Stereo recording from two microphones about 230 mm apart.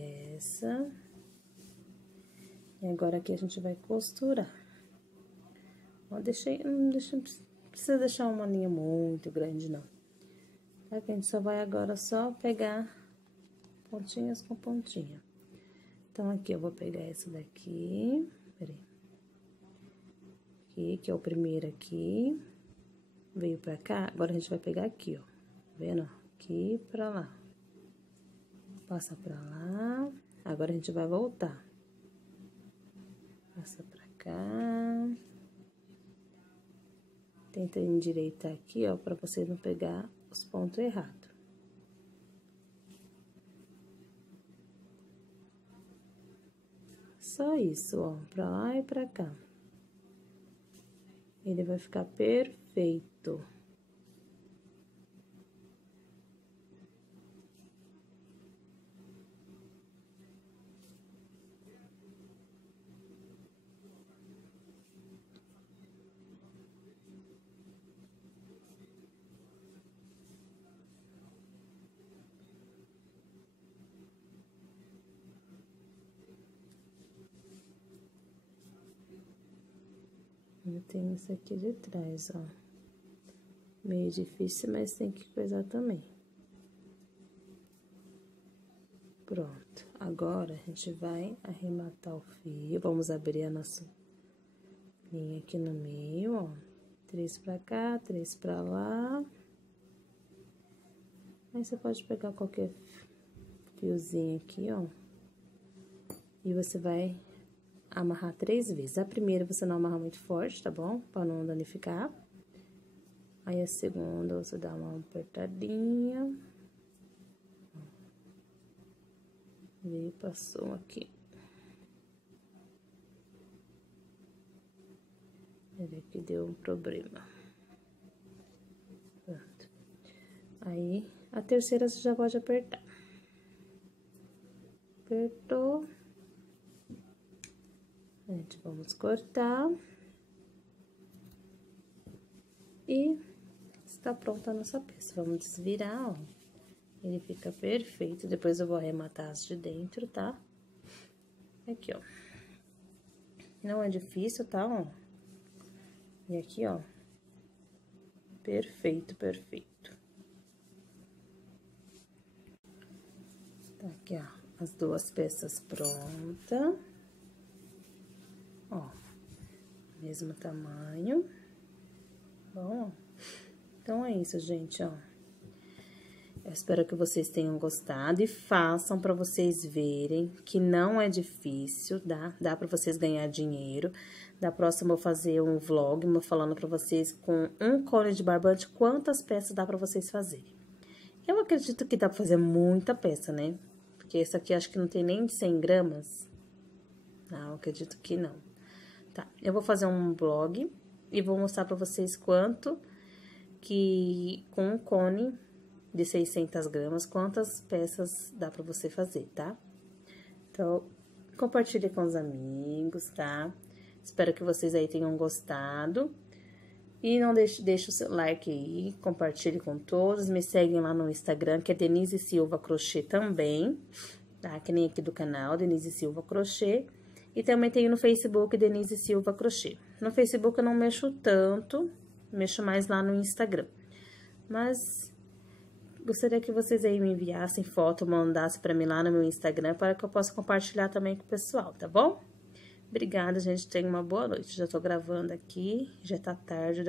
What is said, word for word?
Essa. E agora aqui a gente vai costurar. Ó, deixei, não, deixa, não precisa deixar uma linha muito grande, não. Aqui a gente só vai agora só pegar pontinhas com pontinha. Então, aqui eu vou pegar essa daqui, peraí. Aqui, que é o primeiro aqui. Veio pra cá, agora a gente vai pegar aqui, ó. Tá vendo? Aqui pra lá. Passa pra lá. Agora a gente vai voltar. Passa pra cá. Tenta endireitar aqui, ó, pra você não pegar os pontos errados. Só isso, ó, pra lá e pra cá. Ele vai ficar perfeito. Eu tenho isso aqui de trás, ó. Meio difícil, mas tem que coisar também. Pronto. Agora, a gente vai arrematar o fio. Vamos abrir a nossa linha aqui no meio, ó. Três pra cá, três pra lá. Aí, você pode pegar qualquer fiozinho aqui, ó. E você vai amarrar três vezes. A primeira você não amarra muito forte, tá bom? Pra não danificar. Aí, a segunda você dá uma apertadinha. E passou aqui. Ele que deu um problema. Pronto. Aí, a terceira você já pode apertar. Apertou. A gente vamos cortar. E está pronta a nossa peça. Vamos desvirar, ó. Ele fica perfeito. Depois eu vou arrematar as de dentro, tá? Aqui, ó. Não é difícil, tá, ó? E aqui, ó. Perfeito, perfeito. Tá aqui, ó. As duas peças prontas. Ó, mesmo tamanho. Bom, então é isso, gente, ó. Eu espero que vocês tenham gostado e façam pra vocês verem que não é difícil, dá, dá pra vocês ganhar dinheiro. Da próxima eu vou fazer um vlog falando pra vocês com um cone de barbante quantas peças dá pra vocês fazerem. Eu acredito que dá pra fazer muita peça, né? Porque essa aqui acho que não tem nem cem gramas. Não, eu acredito que não. Tá, eu vou fazer um blog e vou mostrar pra vocês quanto que com um cone de seiscentas gramas, quantas peças dá pra você fazer, tá? Então, compartilhe com os amigos, tá? Espero que vocês aí tenham gostado. E não deixe, deixe o seu like aí, compartilhe com todos. Me seguem lá no Instagram, que é Denise Silva Crochê também, tá? Que nem aqui do canal, Denise Silva Crochê. E também tenho no Facebook, Denise Silva Crochê. No Facebook eu não mexo tanto, mexo mais lá no Instagram. Mas gostaria que vocês aí me enviassem foto, mandassem pra mim lá no meu Instagram, para que eu possa compartilhar também com o pessoal, tá bom? Obrigada, gente. Tenha uma boa noite. Já tô gravando aqui, já tá tarde.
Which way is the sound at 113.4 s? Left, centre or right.
Centre.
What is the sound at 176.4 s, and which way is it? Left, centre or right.
A woman's voice, centre.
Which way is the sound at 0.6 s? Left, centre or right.
Centre.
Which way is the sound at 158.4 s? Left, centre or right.
Centre.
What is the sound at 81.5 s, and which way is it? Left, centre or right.
Speech, centre.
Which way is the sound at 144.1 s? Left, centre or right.
Centre.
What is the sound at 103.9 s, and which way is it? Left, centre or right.
A woman's voice, centre.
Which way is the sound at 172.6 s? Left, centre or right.
Centre.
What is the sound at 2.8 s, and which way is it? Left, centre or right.
Speech, centre.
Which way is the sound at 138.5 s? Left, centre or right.
Centre.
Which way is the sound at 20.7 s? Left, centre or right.
Centre.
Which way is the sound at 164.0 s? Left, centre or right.
Centre.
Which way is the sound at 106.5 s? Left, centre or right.
Centre.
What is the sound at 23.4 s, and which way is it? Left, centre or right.
Speech, centre.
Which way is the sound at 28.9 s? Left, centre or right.
Centre.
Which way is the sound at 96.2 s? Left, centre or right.
Centre.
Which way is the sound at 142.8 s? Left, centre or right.
Centre.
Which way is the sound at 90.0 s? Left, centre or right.
Centre.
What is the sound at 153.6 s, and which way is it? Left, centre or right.
Speech, centre.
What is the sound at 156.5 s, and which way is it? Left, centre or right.
Speech, centre.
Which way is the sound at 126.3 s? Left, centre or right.
Centre.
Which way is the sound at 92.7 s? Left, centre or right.
Centre.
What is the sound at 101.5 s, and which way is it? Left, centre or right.
A woman's voice, centre.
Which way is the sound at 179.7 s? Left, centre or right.
Centre.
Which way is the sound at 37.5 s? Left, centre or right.
Centre.